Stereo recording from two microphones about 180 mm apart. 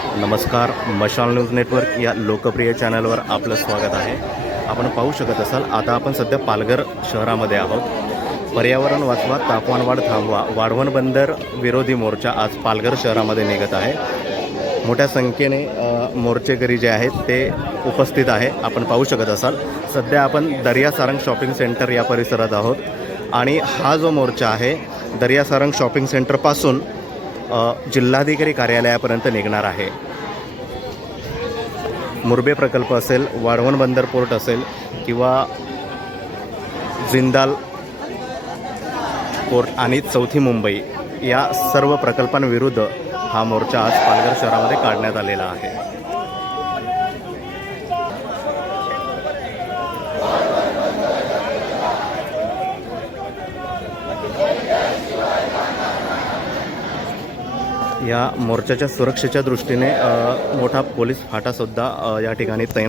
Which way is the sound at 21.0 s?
10° left (ahead or behind).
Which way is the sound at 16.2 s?
15° left (ahead or behind).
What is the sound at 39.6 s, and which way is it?
A man's voice, 5° left (ahead or behind).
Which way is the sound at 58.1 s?
10° left (ahead or behind).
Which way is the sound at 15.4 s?
25° left (ahead or behind).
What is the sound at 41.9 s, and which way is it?
A man's voice, 15° left (ahead or behind).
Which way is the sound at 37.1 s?
10° left (ahead or behind).